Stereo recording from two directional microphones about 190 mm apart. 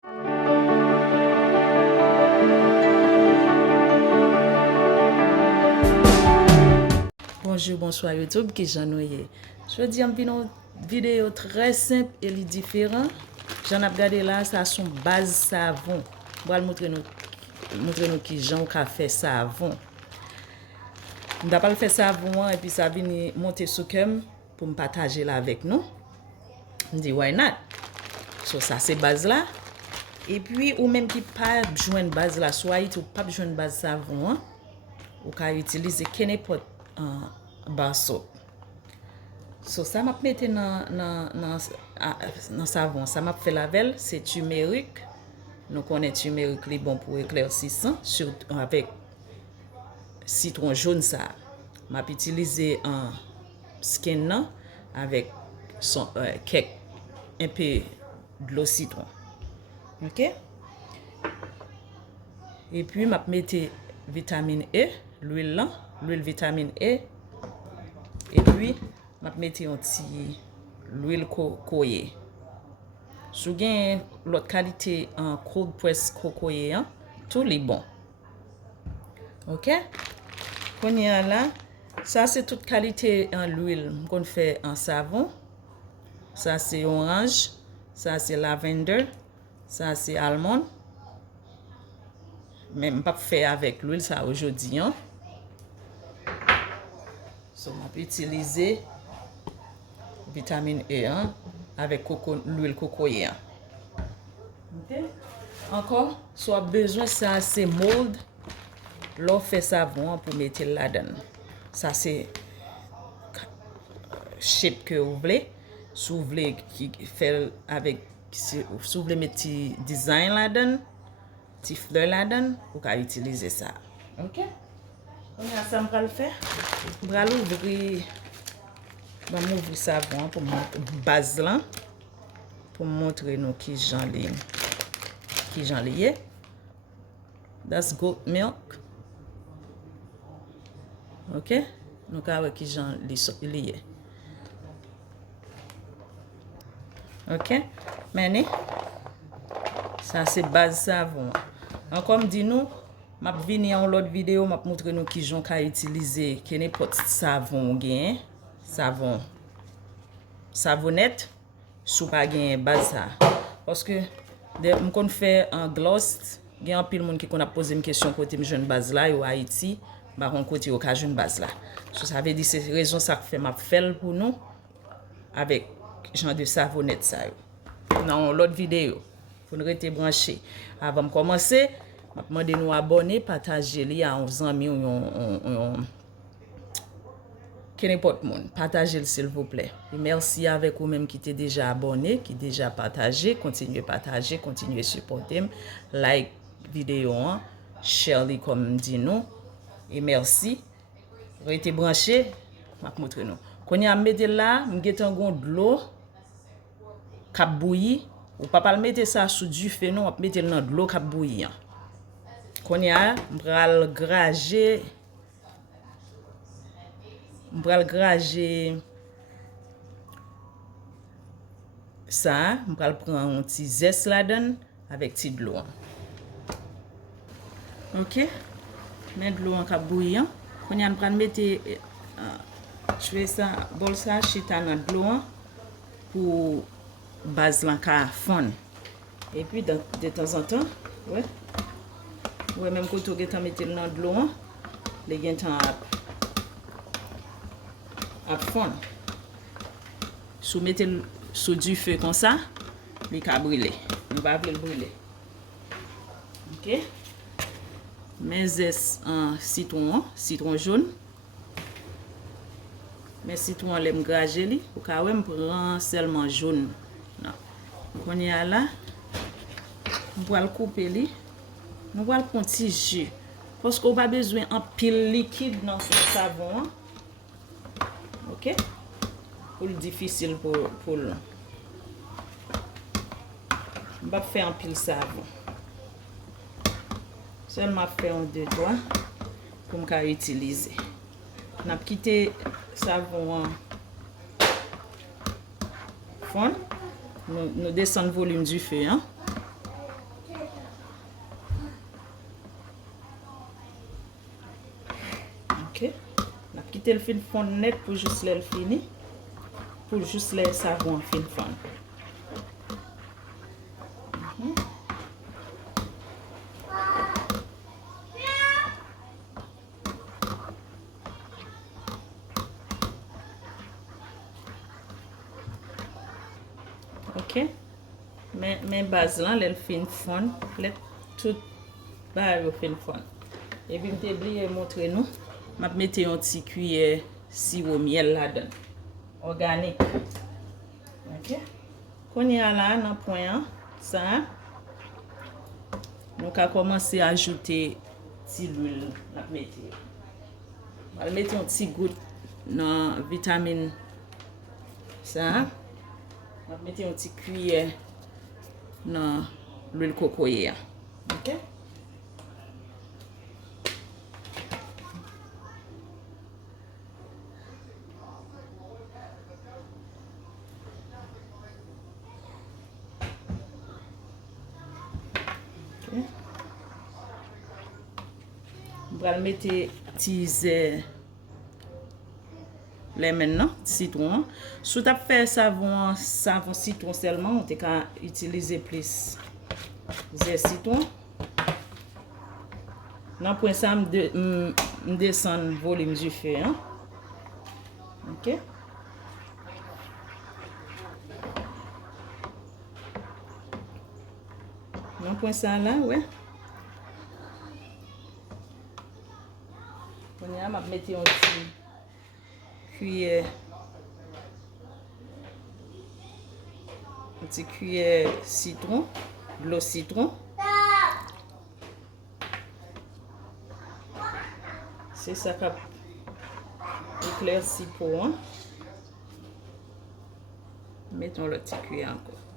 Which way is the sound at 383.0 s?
80° right.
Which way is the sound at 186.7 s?
55° right (ahead or behind).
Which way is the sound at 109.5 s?
55° right (ahead or behind).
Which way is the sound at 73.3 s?
50° right (ahead or behind).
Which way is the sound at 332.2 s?
55° right (ahead or behind).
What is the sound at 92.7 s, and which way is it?
Speech, 55° right (ahead or behind).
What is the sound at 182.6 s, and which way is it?
Speech, 50° right (ahead or behind).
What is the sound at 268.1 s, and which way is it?
Speech, 70° right (ahead or behind).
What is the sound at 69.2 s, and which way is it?
Speech, 55° right (ahead or behind).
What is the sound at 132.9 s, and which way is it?
Speech, 55° right (ahead or behind).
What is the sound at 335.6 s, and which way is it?
Speech, 75° right (ahead or behind).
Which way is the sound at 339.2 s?
30° right (ahead or behind).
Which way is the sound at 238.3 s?
70° right (ahead or behind).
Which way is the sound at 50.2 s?
50° right (ahead or behind).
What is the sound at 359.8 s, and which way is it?
Speech, 70° right (ahead or behind).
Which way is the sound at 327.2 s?
50° right (ahead or behind).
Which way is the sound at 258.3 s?
85° right.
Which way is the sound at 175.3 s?
55° right (ahead or behind).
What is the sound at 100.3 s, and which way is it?
Speech, 55° right (ahead or behind).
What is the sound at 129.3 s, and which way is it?
Speech, 55° right (ahead or behind).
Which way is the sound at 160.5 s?
55° right (ahead or behind).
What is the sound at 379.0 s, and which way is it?
Speech, 50° right (ahead or behind).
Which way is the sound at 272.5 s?
90° right.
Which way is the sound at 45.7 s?
55° right (ahead or behind).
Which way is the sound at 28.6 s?
50° right (ahead or behind).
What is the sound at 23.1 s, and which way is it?
Speech, 55° right (ahead or behind).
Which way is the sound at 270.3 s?
70° right (ahead or behind).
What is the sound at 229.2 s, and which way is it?
Speech, 65° right (ahead or behind).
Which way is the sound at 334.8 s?
55° right (ahead or behind).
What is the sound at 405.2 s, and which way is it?
Speech, 55° right (ahead or behind).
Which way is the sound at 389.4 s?
20° right (ahead or behind).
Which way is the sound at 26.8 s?
55° right (ahead or behind).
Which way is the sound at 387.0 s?
55° right (ahead or behind).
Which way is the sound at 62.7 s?
55° right (ahead or behind).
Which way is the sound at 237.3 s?
80° right.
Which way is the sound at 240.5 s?
50° right (ahead or behind).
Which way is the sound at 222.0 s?
55° right (ahead or behind).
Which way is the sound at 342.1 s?
45° right (ahead or behind).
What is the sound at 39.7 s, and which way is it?
Speech, 55° right (ahead or behind).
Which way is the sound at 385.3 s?
85° right.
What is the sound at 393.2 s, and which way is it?
Speech, 45° right (ahead or behind).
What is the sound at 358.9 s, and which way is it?
Speech, 85° right.